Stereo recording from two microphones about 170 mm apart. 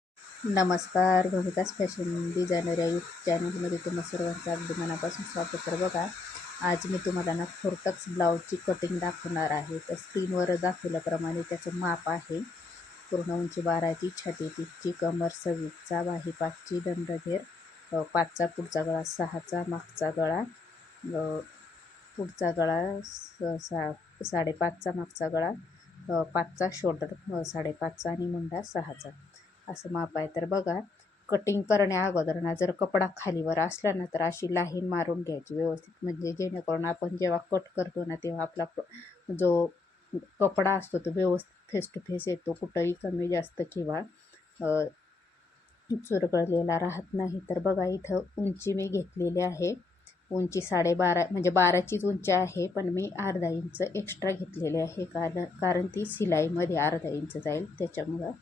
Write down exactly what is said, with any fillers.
नमस्कार, भवितास fashion designer या YouTube चॅनलमध्ये तुम्हा सर्वांचं अगदी मनापासून स्वागत. तर बघा, आज मी तुम्हाला ना फोरटक्स ब्लाऊजची कटिंग दाखवणार आहे. तर स्क्रीनवर दाखवल्याप्रमाणे त्याचं माप आहे. पूर्ण उंची बाराची, छाती तीसची, कमर सव्वीसचा, बाही पाचची, दंडघेर पाचचा, पुढचा गळा सहाचा, मागचा गळा पुढचा गळा सा साडेपाचचा, मागचा गळा पाचचा, शोल्डर साडेपाचचा आणि मुंडा सहाचा असं माप आहे. तर बघा, कटिंग करण्या अगोदर ना जर कपडा खालीवर असला ना तर अशी लाईन मारून घ्यायची व्यवस्थित, म्हणजे जेणेकरून आपण जेव्हा कट करतो ना तेव्हा आपला जो कपडा असतो तो व्यवस्थित फेस टू फेस येतो, कुठंही कमी जास्त किंवा चुरगळलेला राहत नाही. तर बघा, इथं उंची मी घेतलेली आहे. उंची साडेबारा म्हणजे बाराचीच उंची आहे, पण मी अर्धा इंच एक्स्ट्रा घेतलेले आहे, कारण कारण ती शिलाईमध्ये अर्धा इंच जाईल त्याच्यामुळं.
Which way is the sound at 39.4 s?
15° left (ahead or behind).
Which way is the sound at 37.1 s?
15° left (ahead or behind).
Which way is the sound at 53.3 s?
15° left (ahead or behind).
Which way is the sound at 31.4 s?
15° left (ahead or behind).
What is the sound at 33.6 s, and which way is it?
Speech, 5° right (ahead or behind).